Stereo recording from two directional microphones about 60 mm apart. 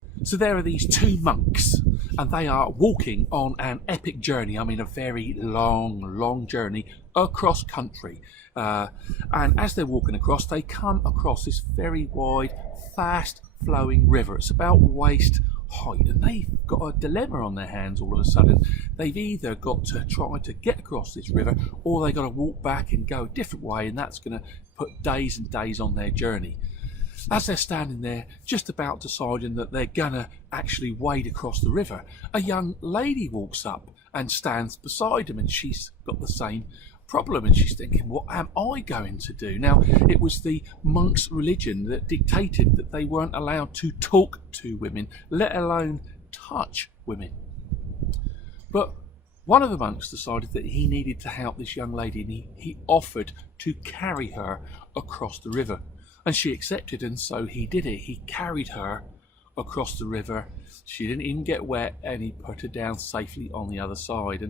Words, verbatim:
So there are these two monks, and they are walking on an epic journey. I mean, a very long, long journey across country. Uh, and as they're walking across, they come across this very wide, fast-flowing river. It's about waist height, and they've got a dilemma on their hands all of a sudden. They've either got to try to get across this river, or they've got to walk back and go a different way, and that's going to put days and days on their journey. As they're standing there, just about deciding that they're gonna actually wade across the river, a young lady walks up and stands beside them, and she's got the same problem, and she's thinking, what am I going to do? Now, it was the monks' religion that dictated that they weren't allowed to talk to women, let alone touch women. But one of the monks decided that he needed to help this young lady, and he, he offered to carry her across the river. And she accepted, and so he did it. He carried her across the river. She didn't even get wet, and he put her down safely on the other side. And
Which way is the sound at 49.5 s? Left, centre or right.
Left.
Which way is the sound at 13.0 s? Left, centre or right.
Left.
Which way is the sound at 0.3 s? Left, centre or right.
Left.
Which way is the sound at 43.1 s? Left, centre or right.
Left.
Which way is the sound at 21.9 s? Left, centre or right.
Left.